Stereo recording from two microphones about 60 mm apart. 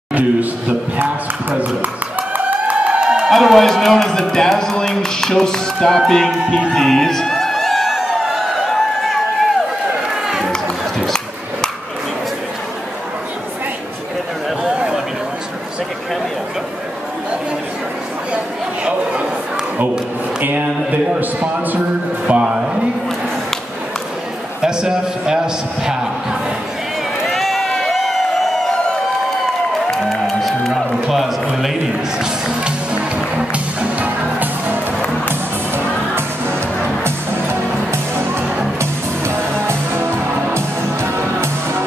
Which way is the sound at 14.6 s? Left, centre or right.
Centre.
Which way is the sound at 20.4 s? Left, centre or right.
Right.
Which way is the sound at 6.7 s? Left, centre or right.
Centre.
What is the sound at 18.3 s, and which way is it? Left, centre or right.
Chatter, centre.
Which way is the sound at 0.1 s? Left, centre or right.
Right.